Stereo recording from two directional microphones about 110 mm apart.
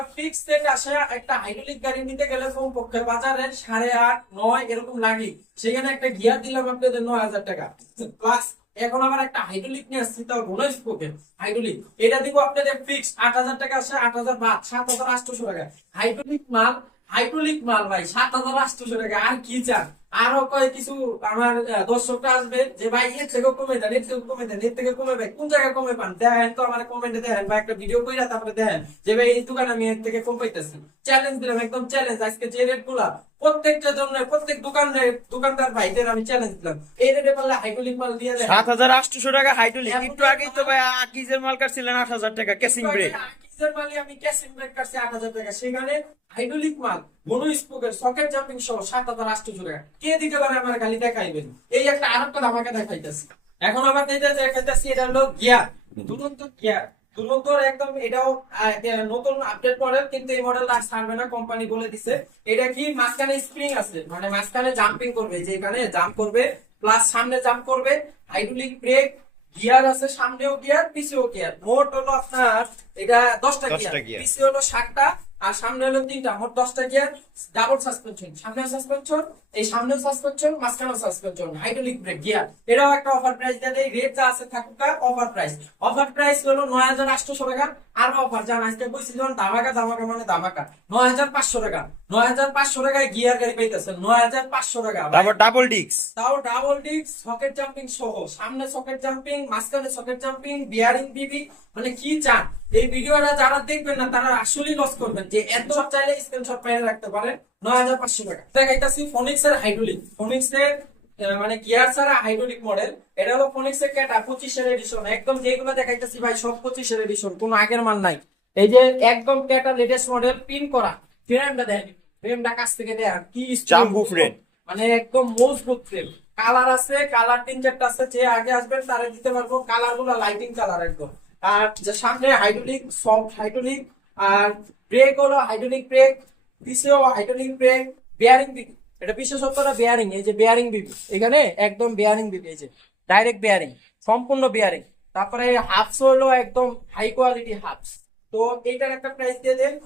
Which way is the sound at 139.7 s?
40° right (ahead or behind).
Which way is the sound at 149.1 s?
10° left (ahead or behind).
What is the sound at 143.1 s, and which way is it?
Speech, 10° left (ahead or behind).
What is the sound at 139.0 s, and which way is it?
Speech, 5° right (ahead or behind).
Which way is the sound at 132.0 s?
10° left (ahead or behind).